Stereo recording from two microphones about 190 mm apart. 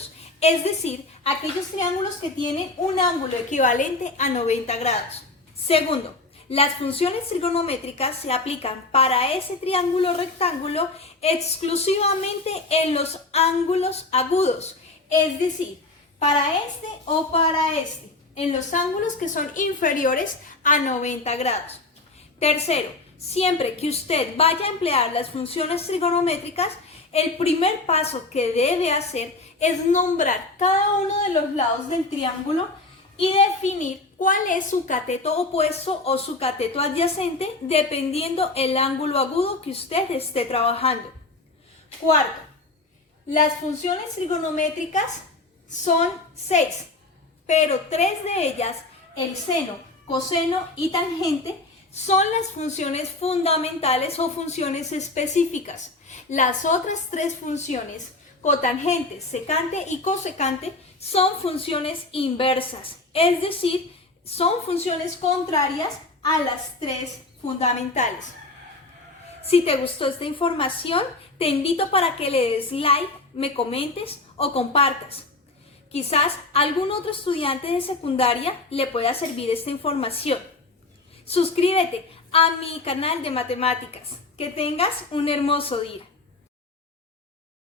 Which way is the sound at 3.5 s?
40° left (ahead or behind).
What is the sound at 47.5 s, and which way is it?
A woman's voice, 35° left (ahead or behind).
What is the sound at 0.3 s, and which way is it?
A woman's voice, 35° left (ahead or behind).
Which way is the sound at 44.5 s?
40° left (ahead or behind).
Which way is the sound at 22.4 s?
35° left (ahead or behind).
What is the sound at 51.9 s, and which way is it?
A woman's voice, 35° left (ahead or behind).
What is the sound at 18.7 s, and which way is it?
A woman's voice, 40° left (ahead or behind).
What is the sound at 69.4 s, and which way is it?
A woman's voice, 30° left (ahead or behind).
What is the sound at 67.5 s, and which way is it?
A woman's voice, 35° left (ahead or behind).